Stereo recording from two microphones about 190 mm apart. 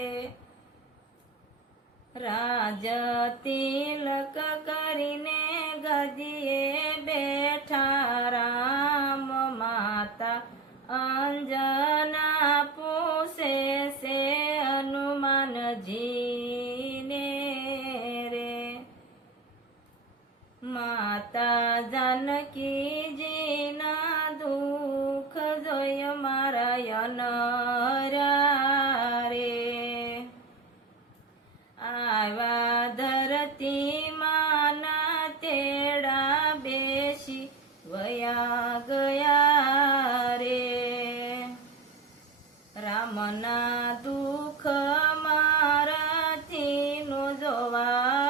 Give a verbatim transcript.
રાજ તિલક કરીને ગદીએ બેઠા રામ માતા અંજના પૂછે છે હનુમાનજીને રે માતા જાનકીજીના દુઃખ જોય મારા યનરા રે આવા ધરતી માના તેડા બેસી વયા ગયા રે રામના દુઃખ મારાથી નો જોવા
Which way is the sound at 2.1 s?
25° left (ahead or behind).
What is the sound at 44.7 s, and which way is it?
Female singing, 20° left (ahead or behind).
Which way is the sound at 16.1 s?
25° left (ahead or behind).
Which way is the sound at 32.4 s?
25° left (ahead or behind).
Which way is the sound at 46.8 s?
20° left (ahead or behind).